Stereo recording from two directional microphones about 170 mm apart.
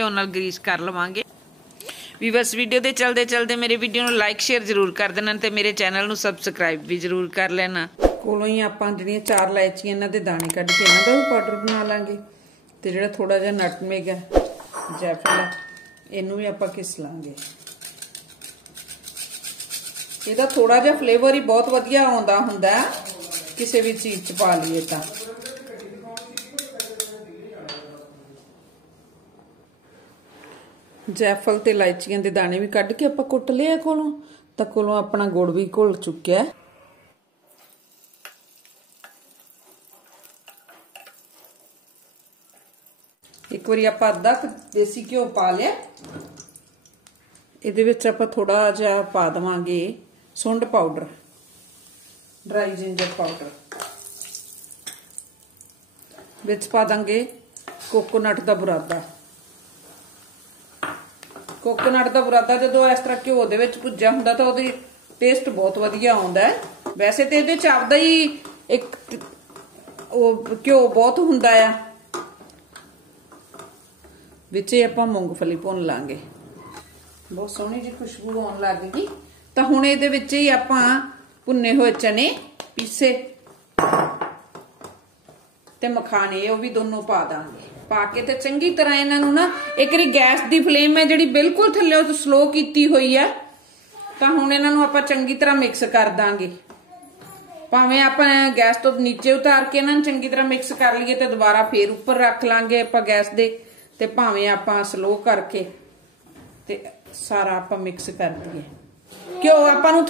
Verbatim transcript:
ਨਾਲ ਗਰੀਸ ਕਰ ਲਵਾਂਗੇ। ਵੀਵਰਸ ਵੀਡੀਓ ਦੇ ਚਲਦੇ ਚਲਦੇ ਮੇਰੇ ਵੀਡੀਓ ਨੂੰ ਲਾਈਕ शेयर जरूर कर देना ते मेरे चैनल ਨੂੰ सबसक्राइब भी जरूर कर लेना। ਕੋਲੋਂ ਹੀ ਆਪਾਂ ਜਿਹੜੀਆਂ ਚਾਰ ਇਲਾਇਚੀਆਂ ਇਹਨਾਂ ਦੇ ਦਾਣੇ ਕੱਢ ਕੇ ਇਹਨਾਂ ਦਾ ਵੀ ਪਾਊਡਰ ਬਣਾ ਲਾਂਗੇ ਤੇ ਜਿਹੜਾ ਥੋੜਾ ਜਿਹਾ ਨਟਮੇਗ ਹੈ ਜੈਫਲ ਇਹਨੂੰ ਵੀ ਆਪਾਂ ਘਿਸ ਲਾਂਗੇ। ਇਹਦਾ ਥੋੜਾ ਜਿਹਾ ਫਲੇਵਰ ਹੀ ਬਹੁਤ ਵਧੀਆ ਆਉਂਦਾ ਹੁੰਦਾ ਕਿਸੇ ਵੀ ਚੀਜ਼ ਚ ਪਾ ਲਈਏ ਤਾਂ। जैफल ते इलायचियां दे दाने भी कढ़ के आपां कुट लिया कोलों तां कोलों अपना गुड़ भी घुल चुक्या। एक बारी आपां अद्धा देसी घिओ पा लिया। इहदे विच आपां थोड़ा जिहा पा देवांगे सुंड पाउडर, ड्राई जिंजर पाउडर, विच पा देंगे कोकोनट दा बुरादा। कोकोनट का बुरादा जो इस तरह घ्यो दे विच भुज्जिया हुंदा तां उहदी टेस्ट बहुत वधिया आउंदा है। वैसे तो इहदे च आपदा ही एक घ्यो बहुत हुंदा है। विच आपां मूंगफली भुन लांगे, बहुत सोहनी जी खुशबू आउण लग गई। तां हुण इहदे विच ही आपां भुन्ने होए चने पीसे ते मखाने वो भी दोनों पा दांगे। पा के ते चंगी तरह इन्हां नूं ना एक बारी गैस दी फ्लेम है जिहड़ी बिल्कुल थल्ले तो स्लो कीती हुई है। तां हुण इन्हां नूं आपां चंगी तरह मिक्स कर दांगे। भावें आपां गैस तो नीचे उतार के इन्हां नूं चंगी तरह मिक्स कर लईए ते दोबारा फिर उपर रख लांगे आपां गैस दे ते भावें आपां स्लो करके ते सारा आपां मिक्स कर दईए। घिओ आपां नूं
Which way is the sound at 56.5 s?
50° right (ahead or behind).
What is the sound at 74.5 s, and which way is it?
Speech, 50° right (ahead or behind).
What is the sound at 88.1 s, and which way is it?
A woman's voice, 65° right (ahead or behind).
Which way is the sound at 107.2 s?
65° right (ahead or behind).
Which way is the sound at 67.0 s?
65° right (ahead or behind).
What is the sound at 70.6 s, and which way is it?
A woman's voice, 60° right (ahead or behind).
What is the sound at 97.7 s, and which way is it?
Speech, 70° right (ahead or behind).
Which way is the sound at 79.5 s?
55° right (ahead or behind).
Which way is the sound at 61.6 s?
65° right (ahead or behind).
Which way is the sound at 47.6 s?
45° right (ahead or behind).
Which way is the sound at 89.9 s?
35° right (ahead or behind).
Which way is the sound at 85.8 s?
65° right (ahead or behind).